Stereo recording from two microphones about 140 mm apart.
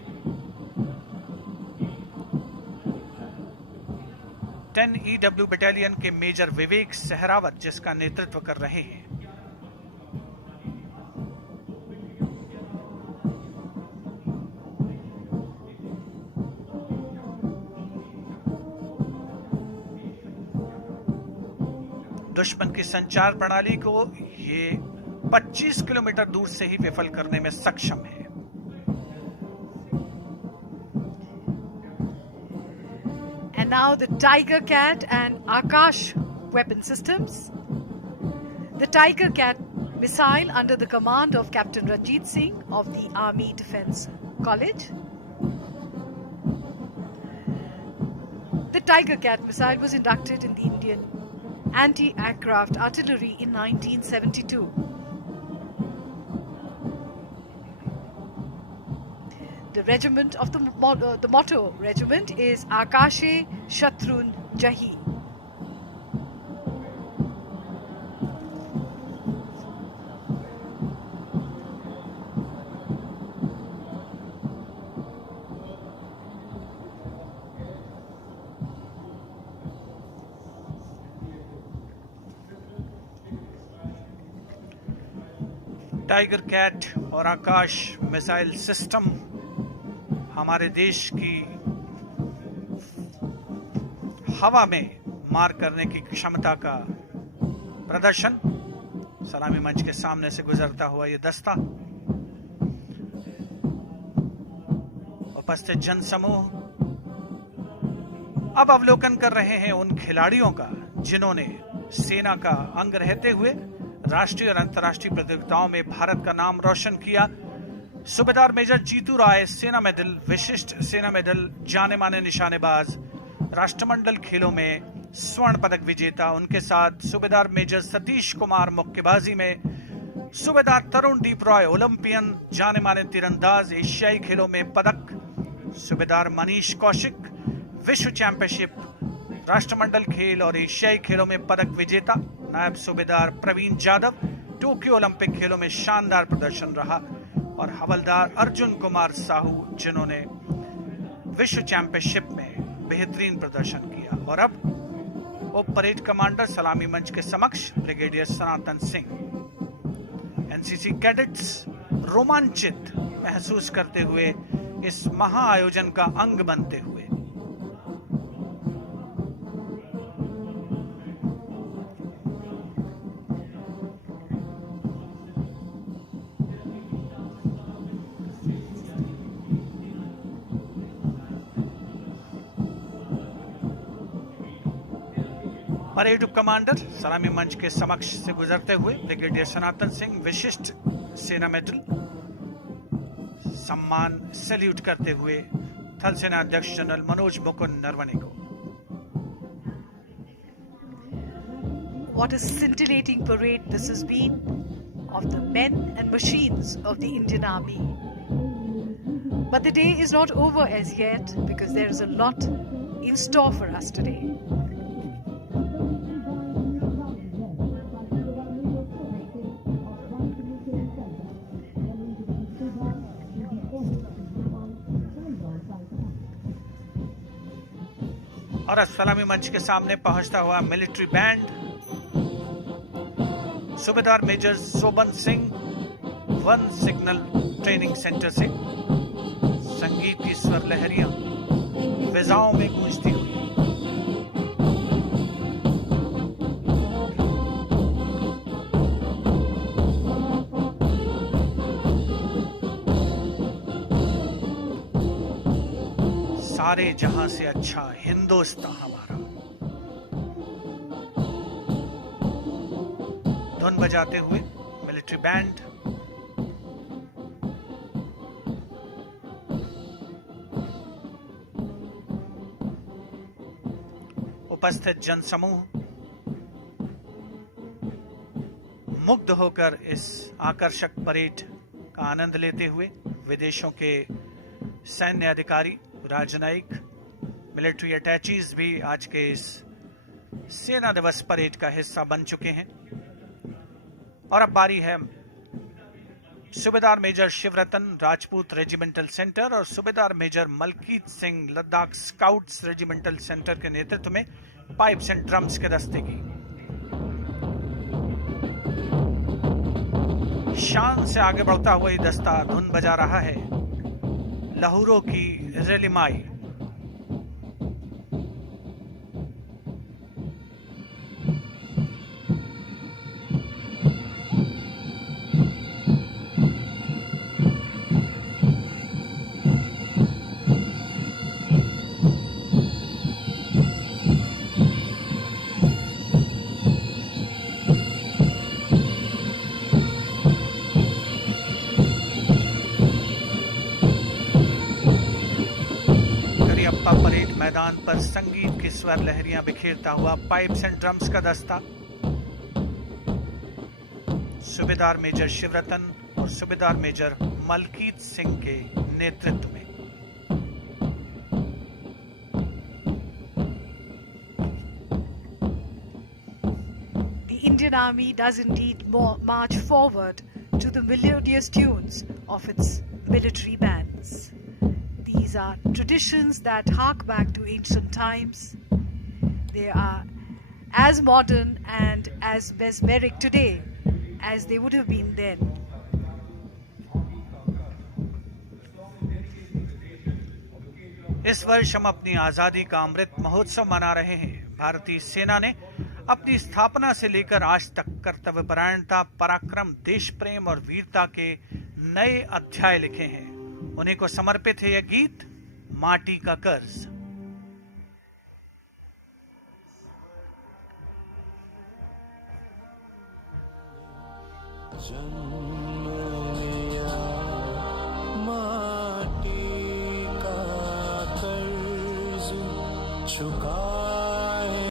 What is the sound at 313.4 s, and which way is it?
Music, 40° right (ahead or behind).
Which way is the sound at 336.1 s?
40° right (ahead or behind).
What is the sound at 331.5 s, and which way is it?
Music, 40° right (ahead or behind).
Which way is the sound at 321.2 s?
40° right (ahead or behind).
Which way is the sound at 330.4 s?
40° right (ahead or behind).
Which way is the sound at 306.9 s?
40° right (ahead or behind).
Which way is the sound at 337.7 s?
40° right (ahead or behind).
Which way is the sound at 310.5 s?
25° right (ahead or behind).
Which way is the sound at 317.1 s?
40° right (ahead or behind).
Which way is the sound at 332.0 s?
40° right (ahead or behind).